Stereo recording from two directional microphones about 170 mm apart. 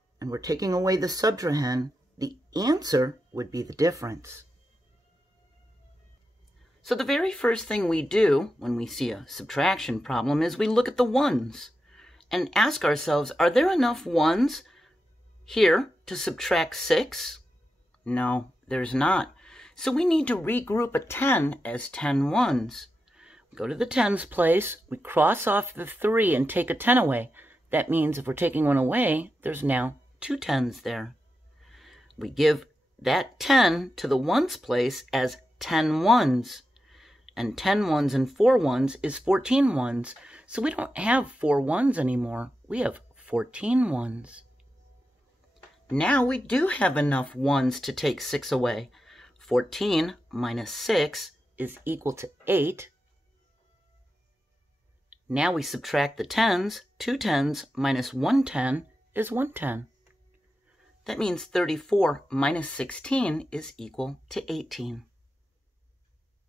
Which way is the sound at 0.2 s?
20° right (ahead or behind).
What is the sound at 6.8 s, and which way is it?
Speech, centre (ahead or behind).